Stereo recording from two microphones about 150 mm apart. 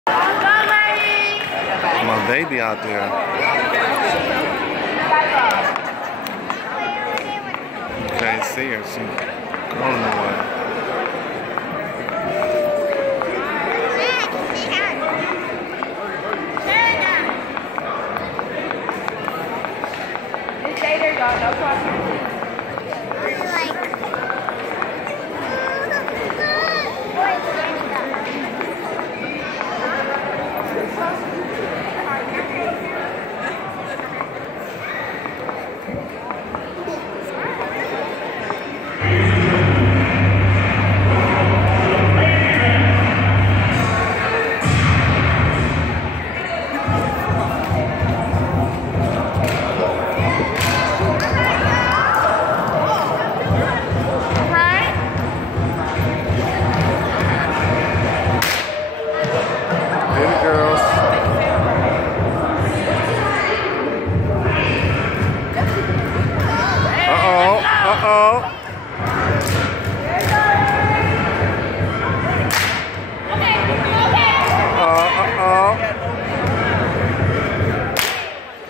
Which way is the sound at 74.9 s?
10° left (ahead or behind).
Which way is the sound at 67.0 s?
5° left (ahead or behind).